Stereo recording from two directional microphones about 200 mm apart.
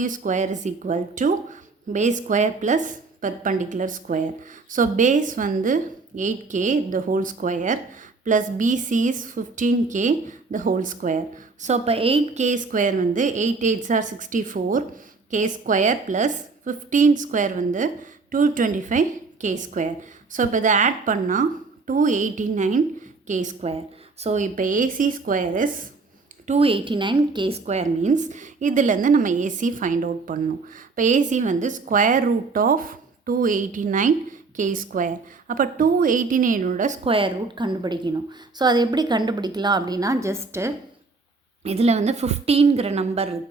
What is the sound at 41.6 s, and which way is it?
A woman's voice, 30° right (ahead or behind).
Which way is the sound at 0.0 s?
40° right (ahead or behind).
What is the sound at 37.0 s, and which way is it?
A woman's voice, 25° right (ahead or behind).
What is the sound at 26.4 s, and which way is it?
A woman's voice, 30° right (ahead or behind).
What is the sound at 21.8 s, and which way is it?
A woman's voice, 40° right (ahead or behind).